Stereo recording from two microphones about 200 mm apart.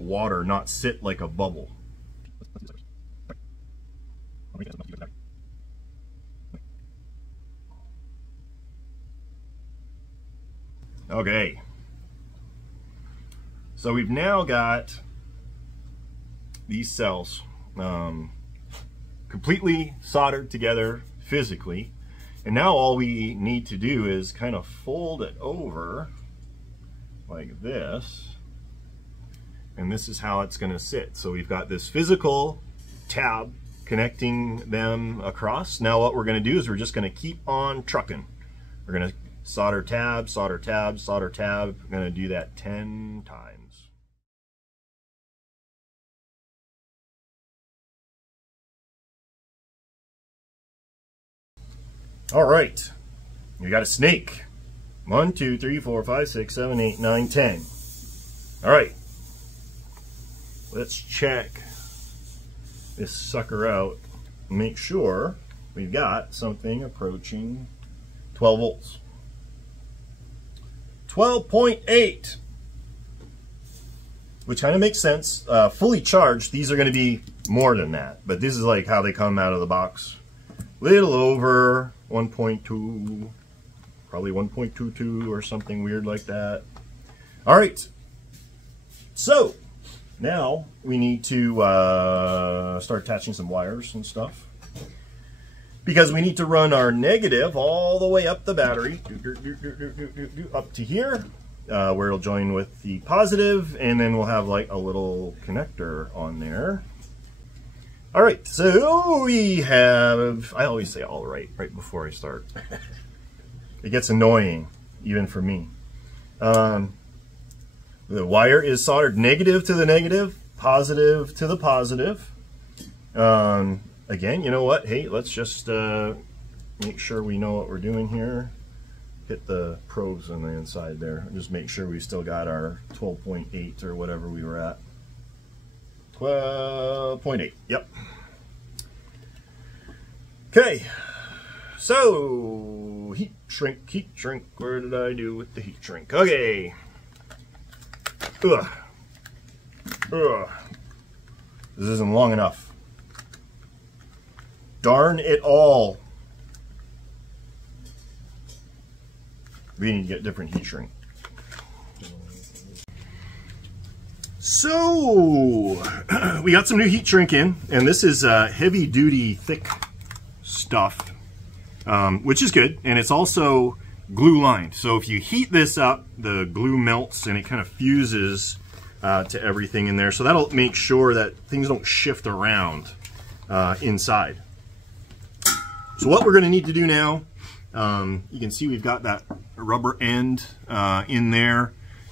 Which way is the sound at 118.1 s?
10° right (ahead or behind).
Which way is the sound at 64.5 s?
15° right (ahead or behind).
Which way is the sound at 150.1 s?
15° right (ahead or behind).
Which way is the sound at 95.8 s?
10° right (ahead or behind).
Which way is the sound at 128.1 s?
15° right (ahead or behind).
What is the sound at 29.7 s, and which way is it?
Speech, 5° right (ahead or behind).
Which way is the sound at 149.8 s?
Centre (ahead or behind).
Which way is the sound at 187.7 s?
10° left (ahead or behind).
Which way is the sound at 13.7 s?
5° right (ahead or behind).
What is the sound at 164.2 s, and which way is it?
Speech, 15° right (ahead or behind).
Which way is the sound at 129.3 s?
20° right (ahead or behind).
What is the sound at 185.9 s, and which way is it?
Speech, 15° right (ahead or behind).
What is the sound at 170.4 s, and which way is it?
Typing, 10° right (ahead or behind).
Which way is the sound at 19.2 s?
5° right (ahead or behind).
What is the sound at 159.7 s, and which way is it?
Speech, 10° right (ahead or behind).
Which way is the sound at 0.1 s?
10° right (ahead or behind).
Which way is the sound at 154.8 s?
15° right (ahead or behind).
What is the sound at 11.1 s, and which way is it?
Speech, 5° right (ahead or behind).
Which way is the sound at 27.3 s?
5° right (ahead or behind).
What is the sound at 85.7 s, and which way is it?
Speech, 10° right (ahead or behind).